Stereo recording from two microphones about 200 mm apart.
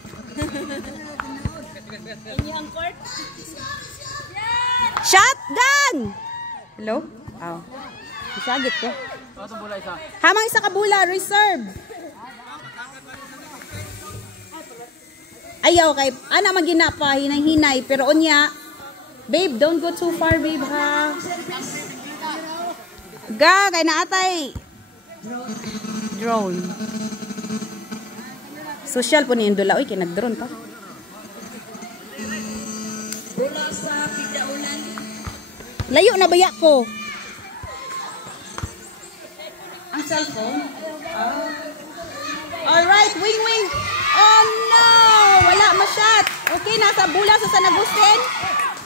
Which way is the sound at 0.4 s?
35° left (ahead or behind).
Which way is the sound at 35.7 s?
35° left (ahead or behind).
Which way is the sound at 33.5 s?
45° left (ahead or behind).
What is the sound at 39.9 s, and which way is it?
A woman's voice, 60° left (ahead or behind).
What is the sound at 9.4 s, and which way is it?
A woman's voice, 10° left (ahead or behind).